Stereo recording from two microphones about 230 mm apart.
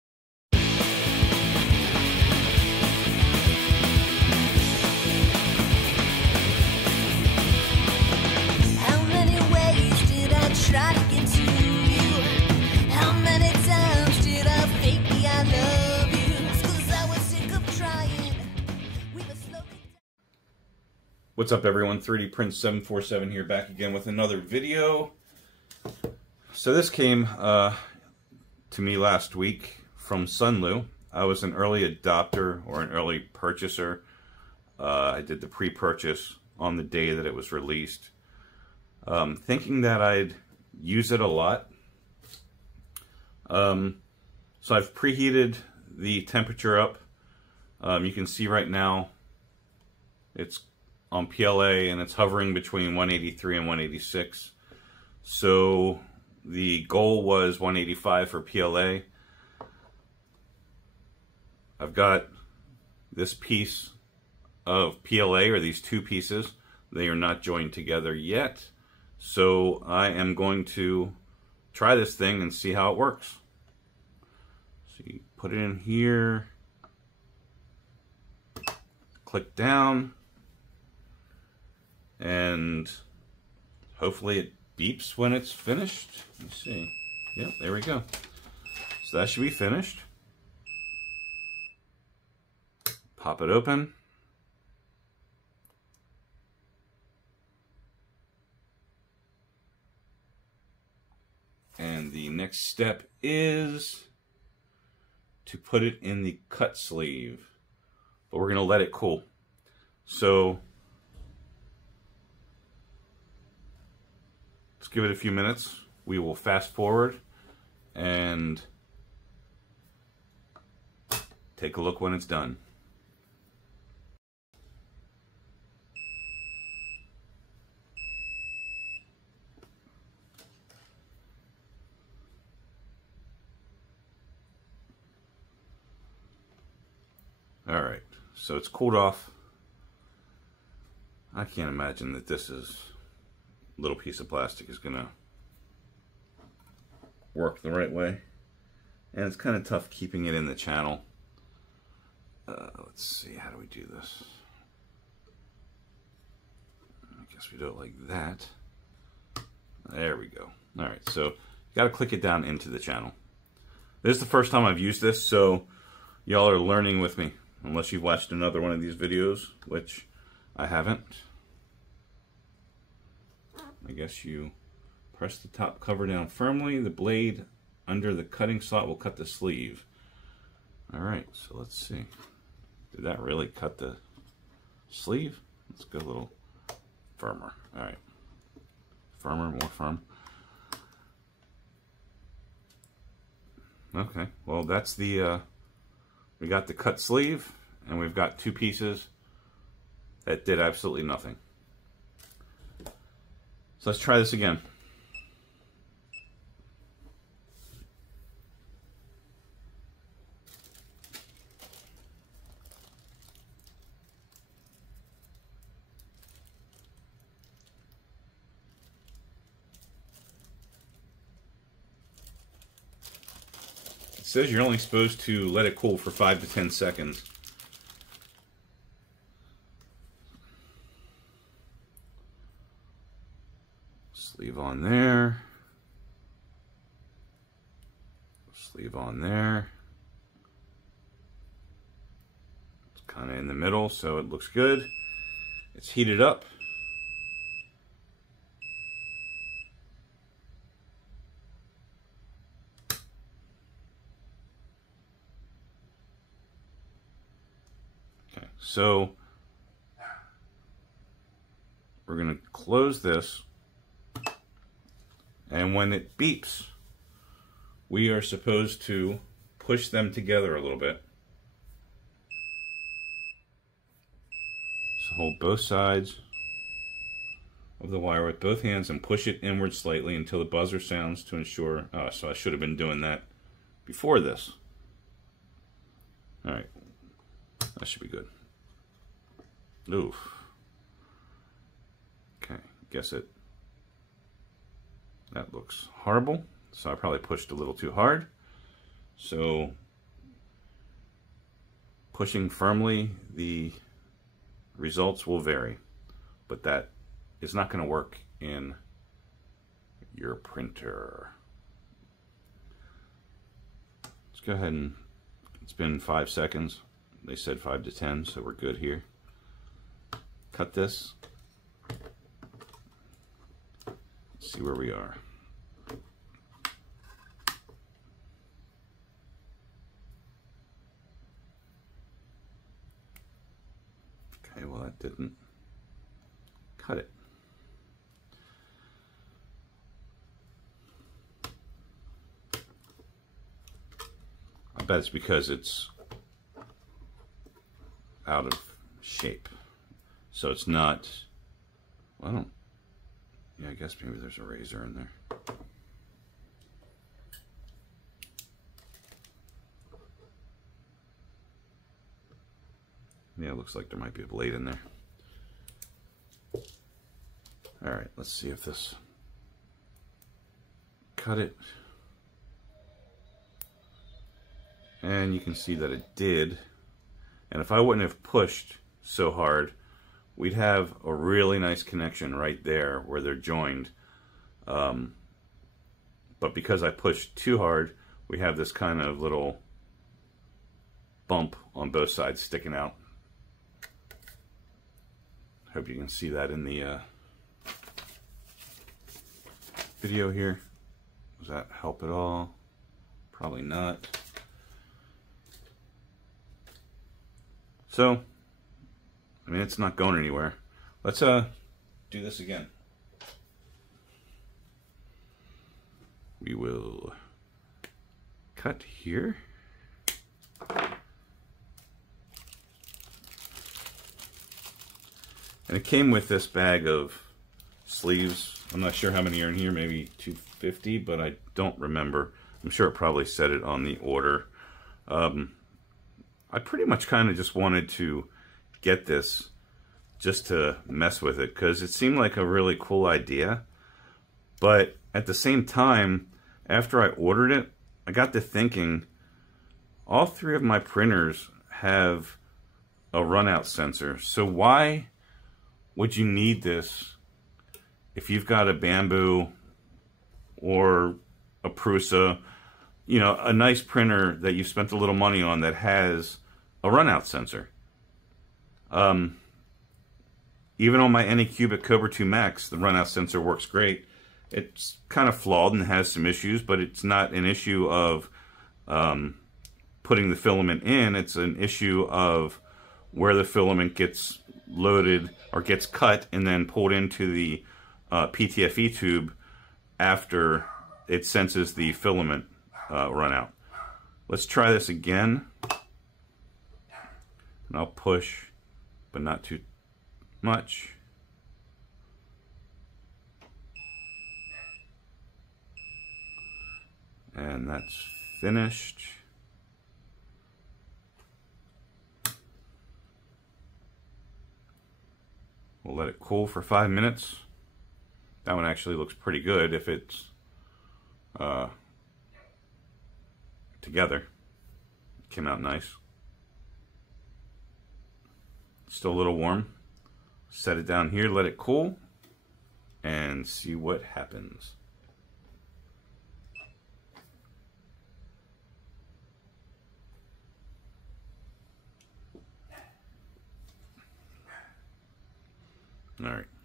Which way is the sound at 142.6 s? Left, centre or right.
Centre.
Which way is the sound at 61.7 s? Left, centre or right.
Centre.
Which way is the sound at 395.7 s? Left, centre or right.
Centre.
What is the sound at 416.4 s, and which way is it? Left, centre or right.
Speech, centre.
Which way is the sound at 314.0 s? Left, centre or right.
Centre.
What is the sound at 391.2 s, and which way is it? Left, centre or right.
Speech, centre.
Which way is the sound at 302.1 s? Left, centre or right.
Centre.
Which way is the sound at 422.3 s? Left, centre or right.
Right.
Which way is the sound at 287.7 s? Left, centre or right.
Right.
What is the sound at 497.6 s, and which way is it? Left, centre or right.
Speech, centre.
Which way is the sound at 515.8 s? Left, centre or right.
Centre.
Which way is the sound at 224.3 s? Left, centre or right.
Right.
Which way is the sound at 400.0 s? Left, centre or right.
Centre.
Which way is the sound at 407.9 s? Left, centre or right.
Centre.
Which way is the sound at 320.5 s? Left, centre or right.
Right.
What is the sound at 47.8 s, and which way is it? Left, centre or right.
Speech, centre.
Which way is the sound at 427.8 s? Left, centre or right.
Centre.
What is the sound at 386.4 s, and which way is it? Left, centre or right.
Speech, centre.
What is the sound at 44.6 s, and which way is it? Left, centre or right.
Speech, centre.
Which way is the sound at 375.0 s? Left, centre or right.
Centre.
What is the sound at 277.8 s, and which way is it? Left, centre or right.
Speech, right.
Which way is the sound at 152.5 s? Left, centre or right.
Centre.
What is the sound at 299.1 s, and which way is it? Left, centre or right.
Speech, right.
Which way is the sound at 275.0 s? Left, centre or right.
Right.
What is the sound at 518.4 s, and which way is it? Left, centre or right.
Speech, centre.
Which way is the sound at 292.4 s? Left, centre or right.
Centre.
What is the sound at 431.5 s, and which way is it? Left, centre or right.
Speech, centre.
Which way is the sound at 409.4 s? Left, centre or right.
Centre.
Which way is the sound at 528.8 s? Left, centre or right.
Centre.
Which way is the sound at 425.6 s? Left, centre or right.
Centre.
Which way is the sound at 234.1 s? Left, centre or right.
Centre.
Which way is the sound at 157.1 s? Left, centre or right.
Centre.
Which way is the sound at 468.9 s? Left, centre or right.
Centre.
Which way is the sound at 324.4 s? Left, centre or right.
Centre.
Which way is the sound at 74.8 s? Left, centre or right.
Centre.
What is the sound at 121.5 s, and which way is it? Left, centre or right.
Speech, centre.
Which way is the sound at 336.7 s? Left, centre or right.
Centre.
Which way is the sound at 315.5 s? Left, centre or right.
Right.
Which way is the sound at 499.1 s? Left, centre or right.
Centre.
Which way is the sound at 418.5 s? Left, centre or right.
Centre.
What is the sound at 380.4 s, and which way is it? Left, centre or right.
Speech, centre.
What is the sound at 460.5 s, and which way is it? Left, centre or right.
Speech, centre.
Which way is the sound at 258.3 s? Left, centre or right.
Right.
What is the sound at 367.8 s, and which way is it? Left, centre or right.
Speech, centre.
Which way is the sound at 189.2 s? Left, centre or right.
Right.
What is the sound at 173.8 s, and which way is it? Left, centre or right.
Speech, right.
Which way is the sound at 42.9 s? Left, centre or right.
Centre.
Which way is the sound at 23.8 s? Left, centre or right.
Right.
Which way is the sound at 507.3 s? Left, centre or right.
Centre.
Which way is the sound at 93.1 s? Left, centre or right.
Centre.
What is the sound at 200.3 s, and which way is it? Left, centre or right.
Speech, centre.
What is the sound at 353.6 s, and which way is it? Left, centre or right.
Speech, centre.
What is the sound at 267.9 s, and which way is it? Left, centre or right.
Speech, right.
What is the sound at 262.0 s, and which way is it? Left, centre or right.
Speech, centre.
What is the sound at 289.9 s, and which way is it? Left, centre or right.
Speech, right.